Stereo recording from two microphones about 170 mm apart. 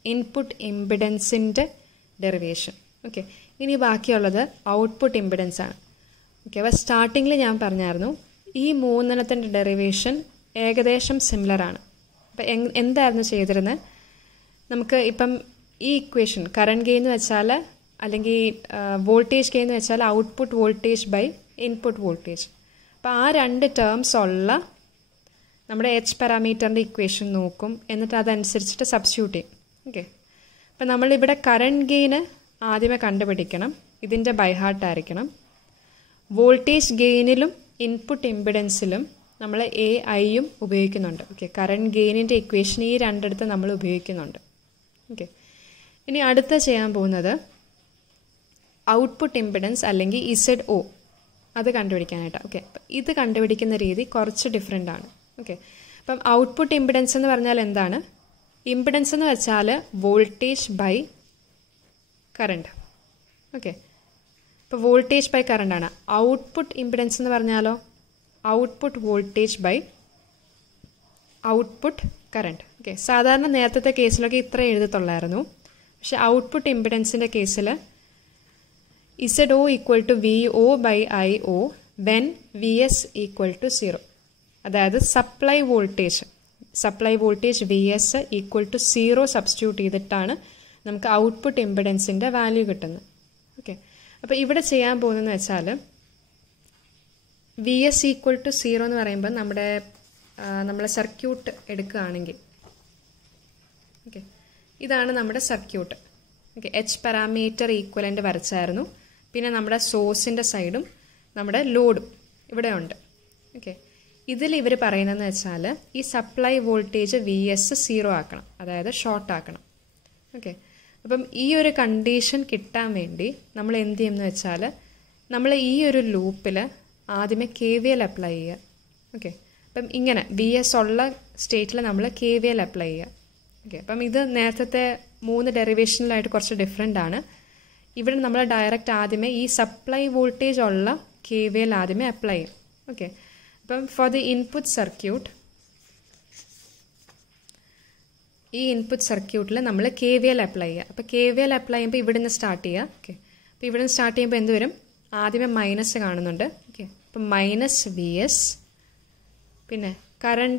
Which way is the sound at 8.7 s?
30° left (ahead or behind).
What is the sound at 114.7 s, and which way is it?
A woman's voice, 45° left (ahead or behind).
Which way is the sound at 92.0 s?
40° left (ahead or behind).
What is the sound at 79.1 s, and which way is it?
A woman's voice, 45° left (ahead or behind).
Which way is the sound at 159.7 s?
50° left (ahead or behind).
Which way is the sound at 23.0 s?
40° left (ahead or behind).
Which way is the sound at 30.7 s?
40° left (ahead or behind).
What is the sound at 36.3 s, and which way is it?
A woman's voice, 40° left (ahead or behind).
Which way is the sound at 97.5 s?
45° left (ahead or behind).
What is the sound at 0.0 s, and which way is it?
A woman's voice, 40° left (ahead or behind).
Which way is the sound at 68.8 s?
40° left (ahead or behind).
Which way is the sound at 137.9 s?
45° left (ahead or behind).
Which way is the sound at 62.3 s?
45° left (ahead or behind).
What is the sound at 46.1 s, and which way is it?
A woman's voice, 45° left (ahead or behind).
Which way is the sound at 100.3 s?
60° left (ahead or behind).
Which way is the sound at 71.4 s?
45° left (ahead or behind).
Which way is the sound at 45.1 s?
45° left (ahead or behind).